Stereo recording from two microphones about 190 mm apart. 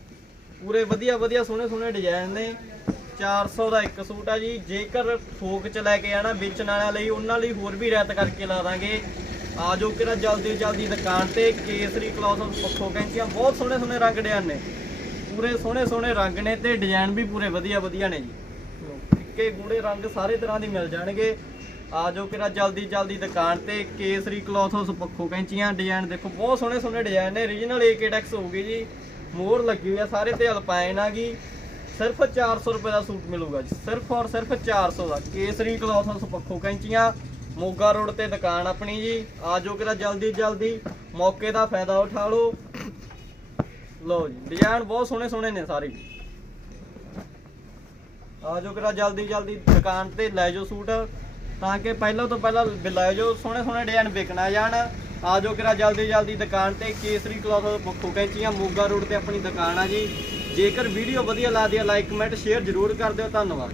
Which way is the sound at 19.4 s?
5° right (ahead or behind).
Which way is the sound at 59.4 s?
Centre (ahead or behind).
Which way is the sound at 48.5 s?
10° right (ahead or behind).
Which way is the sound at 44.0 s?
5° right (ahead or behind).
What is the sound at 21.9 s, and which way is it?
A man's voice, 5° right (ahead or behind).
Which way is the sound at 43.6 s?
5° left (ahead or behind).